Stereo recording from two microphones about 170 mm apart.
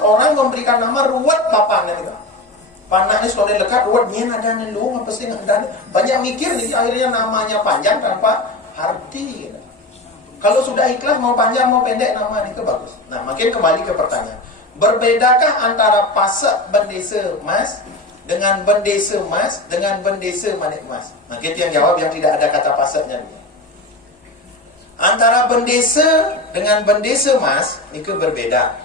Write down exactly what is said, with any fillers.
Orang memberikan nama ruwet papannya gitu. Panah ini kalau lekat ruwet nyen ada nih lu apa sih nggak ada. Banyak mikir nih akhirnya namanya panjang tanpa arti. Gitu. Kalau sudah ikhlas mau panjang mau pendek nama itu bagus. Nah makin kembali ke pertanyaan. Berbedakah antara pasak bendesa emas dengan bendesa emas dengan bendesa manik emas? Nah kita yang jawab yang tidak ada kata pasaknya. Antara bendesa dengan bendesa emas itu berbeda.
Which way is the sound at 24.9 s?
55° left (ahead or behind).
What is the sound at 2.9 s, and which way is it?
A woman's voice, 50° left (ahead or behind).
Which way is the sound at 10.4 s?
50° left (ahead or behind).